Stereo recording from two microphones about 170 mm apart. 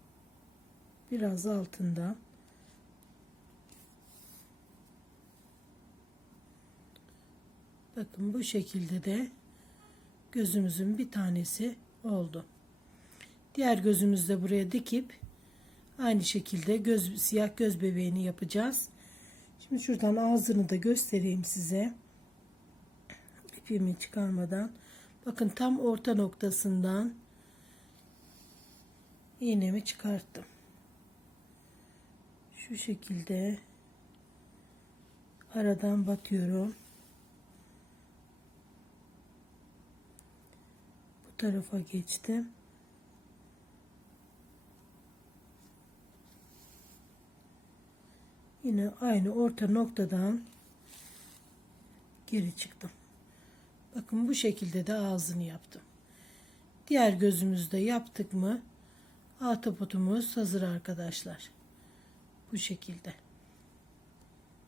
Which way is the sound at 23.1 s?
15° left (ahead or behind).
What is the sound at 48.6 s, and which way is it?
Speech, 15° left (ahead or behind).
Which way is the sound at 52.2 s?
15° left (ahead or behind).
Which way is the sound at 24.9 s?
Centre (ahead or behind).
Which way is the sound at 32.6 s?
10° left (ahead or behind).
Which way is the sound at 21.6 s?
15° left (ahead or behind).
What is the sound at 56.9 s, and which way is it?
Speech, centre (ahead or behind).